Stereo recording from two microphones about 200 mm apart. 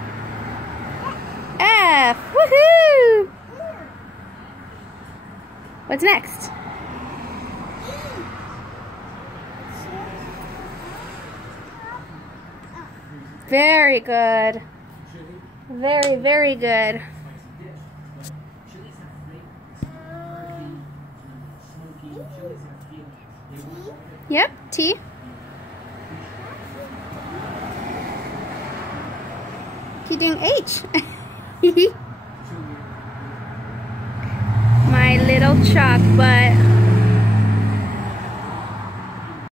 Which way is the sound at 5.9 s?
10° right (ahead or behind).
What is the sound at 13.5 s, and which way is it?
Speech, 10° right (ahead or behind).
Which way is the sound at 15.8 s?
25° right (ahead or behind).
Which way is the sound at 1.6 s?
15° right (ahead or behind).